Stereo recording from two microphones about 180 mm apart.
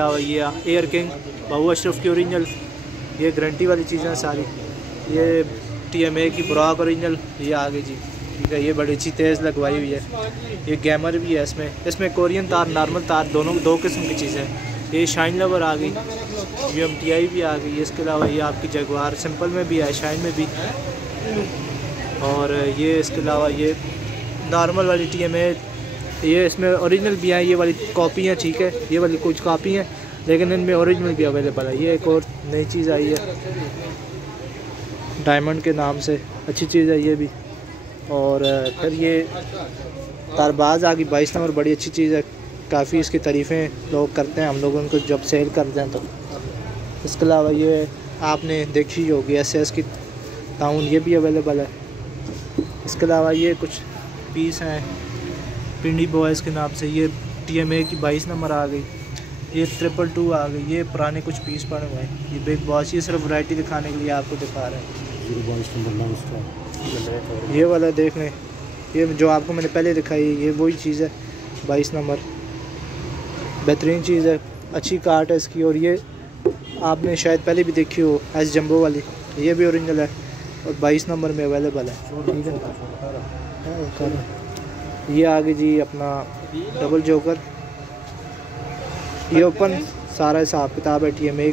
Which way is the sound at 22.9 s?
Centre (ahead or behind).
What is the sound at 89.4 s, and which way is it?
A man's voice, 5° right (ahead or behind).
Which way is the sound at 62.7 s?
Centre (ahead or behind).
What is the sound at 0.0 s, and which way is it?
Speech, 5° right (ahead or behind).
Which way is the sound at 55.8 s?
Centre (ahead or behind).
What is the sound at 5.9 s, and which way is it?
Speech, centre (ahead or behind).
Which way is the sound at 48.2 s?
Centre (ahead or behind).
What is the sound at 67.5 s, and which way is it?
Speech, centre (ahead or behind).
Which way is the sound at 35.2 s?
Centre (ahead or behind).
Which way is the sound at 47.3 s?
25° right (ahead or behind).